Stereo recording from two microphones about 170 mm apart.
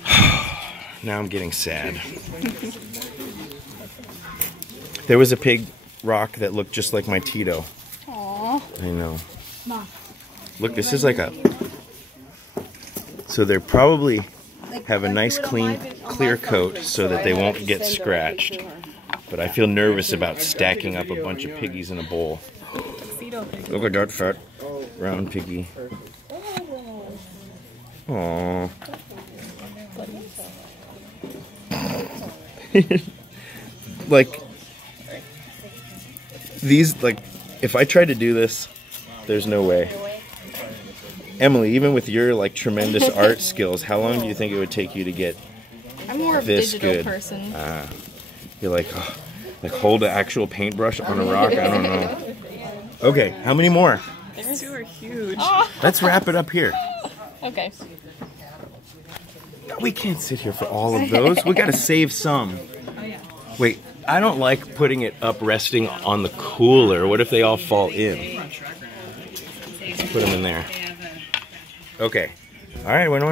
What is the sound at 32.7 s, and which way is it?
Speech, 5° left (ahead or behind).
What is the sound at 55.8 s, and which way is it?
Speech, 20° left (ahead or behind).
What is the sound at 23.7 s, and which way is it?
Speech, 5° left (ahead or behind).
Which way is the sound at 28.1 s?
5° left (ahead or behind).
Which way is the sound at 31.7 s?
5° left (ahead or behind).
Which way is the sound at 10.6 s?
10° left (ahead or behind).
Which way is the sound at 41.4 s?
5° left (ahead or behind).